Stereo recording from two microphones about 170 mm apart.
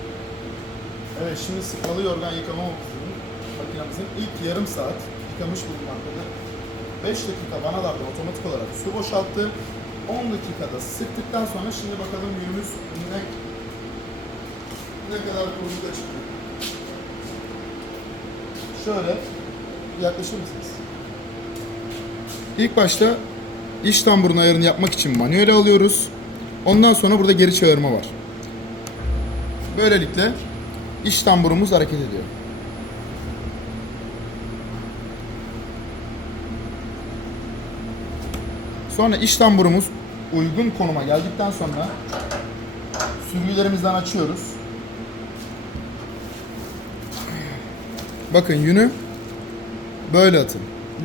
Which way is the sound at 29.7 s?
90° left.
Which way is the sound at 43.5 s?
40° left (ahead or behind).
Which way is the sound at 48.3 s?
90° left.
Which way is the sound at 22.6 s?
90° left.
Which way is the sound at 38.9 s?
90° left.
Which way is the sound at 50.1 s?
80° left.